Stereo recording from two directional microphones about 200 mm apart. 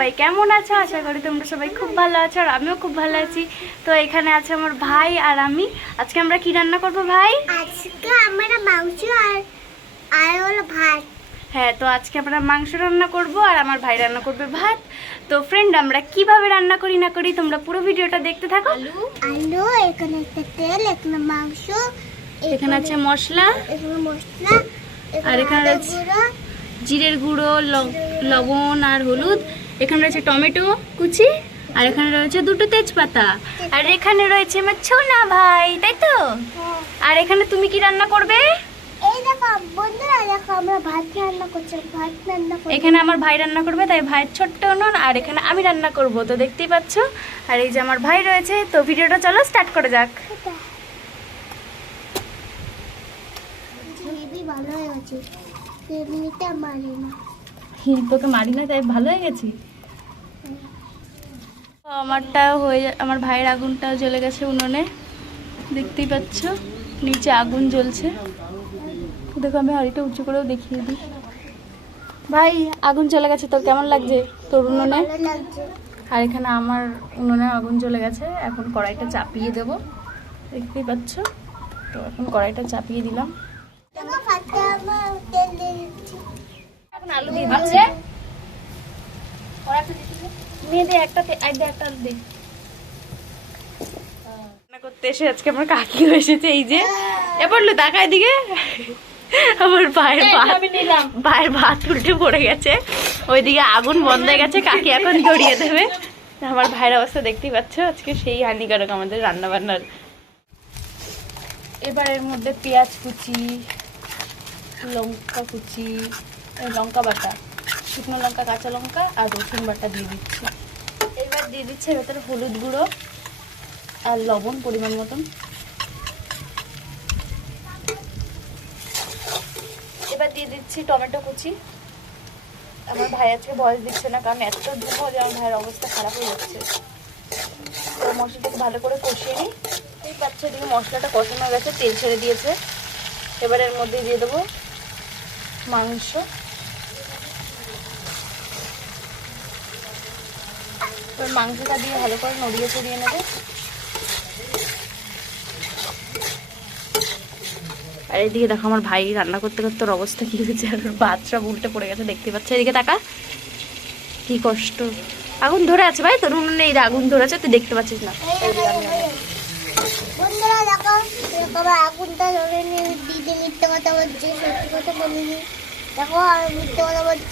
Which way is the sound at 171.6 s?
5° left (ahead or behind).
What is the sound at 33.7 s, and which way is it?
A woman's voice, centre (ahead or behind).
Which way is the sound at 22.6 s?
20° right (ahead or behind).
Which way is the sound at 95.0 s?
5° right (ahead or behind).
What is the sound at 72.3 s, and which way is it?
A woman's voice, 15° right (ahead or behind).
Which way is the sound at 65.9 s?
5° right (ahead or behind).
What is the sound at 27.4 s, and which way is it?
A woman's voice, 5° right (ahead or behind).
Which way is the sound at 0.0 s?
5° left (ahead or behind).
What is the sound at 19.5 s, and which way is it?
A child's voice, 15° right (ahead or behind).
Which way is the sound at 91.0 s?
35° right (ahead or behind).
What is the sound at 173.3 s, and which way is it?
Music, 55° right (ahead or behind).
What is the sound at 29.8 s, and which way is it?
Speech, 15° right (ahead or behind).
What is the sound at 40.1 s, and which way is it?
Speech, 10° right (ahead or behind).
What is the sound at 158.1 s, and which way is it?
Speech, 10° right (ahead or behind).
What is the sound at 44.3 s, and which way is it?
A woman's voice, 5° right (ahead or behind).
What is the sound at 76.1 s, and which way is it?
A woman's voice, 20° right (ahead or behind).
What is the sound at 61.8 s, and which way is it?
A woman's voice, centre (ahead or behind).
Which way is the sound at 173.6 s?
55° right (ahead or behind).